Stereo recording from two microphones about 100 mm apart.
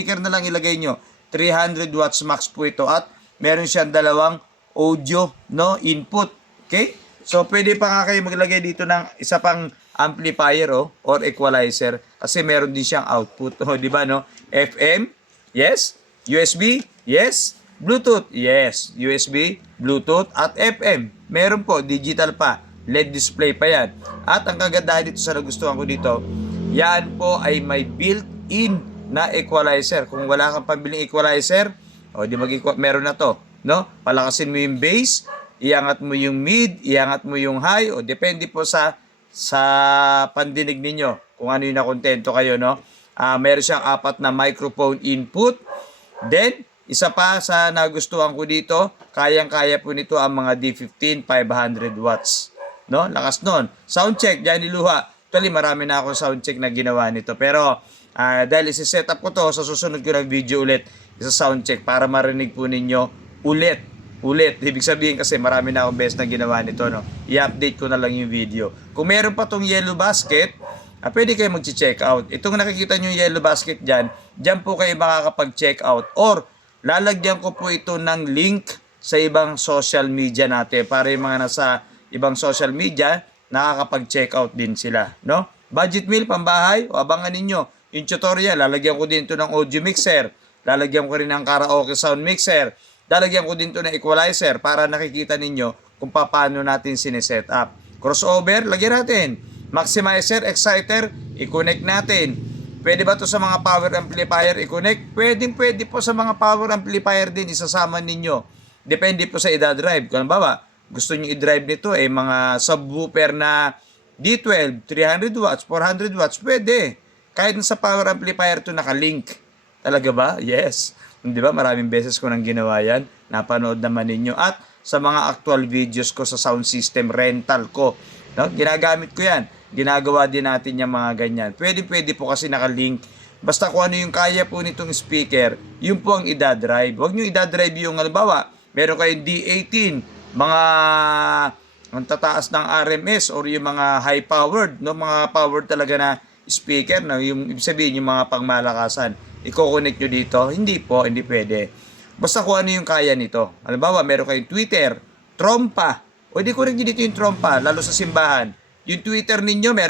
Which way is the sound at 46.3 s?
35° right (ahead or behind).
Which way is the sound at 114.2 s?
35° right (ahead or behind).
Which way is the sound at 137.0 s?
35° right (ahead or behind).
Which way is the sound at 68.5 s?
30° right (ahead or behind).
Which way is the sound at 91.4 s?
35° right (ahead or behind).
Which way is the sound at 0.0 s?
40° right (ahead or behind).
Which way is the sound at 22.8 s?
35° right (ahead or behind).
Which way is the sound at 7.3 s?
35° right (ahead or behind).